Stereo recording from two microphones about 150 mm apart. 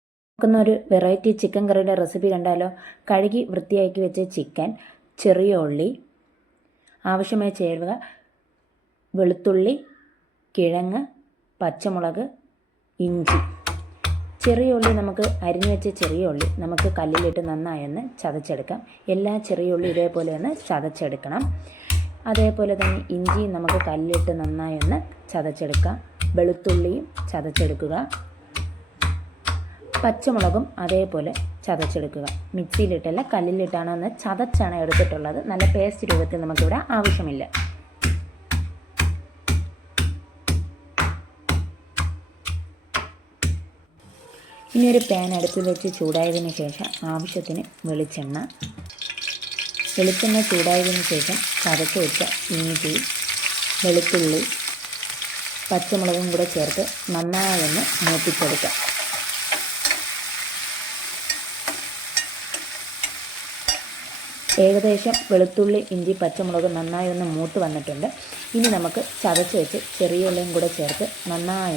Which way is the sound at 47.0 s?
10° right (ahead or behind).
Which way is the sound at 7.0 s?
15° right (ahead or behind).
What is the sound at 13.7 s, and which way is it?
Music, 5° left (ahead or behind).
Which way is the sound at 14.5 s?
15° right (ahead or behind).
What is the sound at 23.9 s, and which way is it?
Speech, 15° right (ahead or behind).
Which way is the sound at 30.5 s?
20° right (ahead or behind).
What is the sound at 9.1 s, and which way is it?
A woman's voice, 15° right (ahead or behind).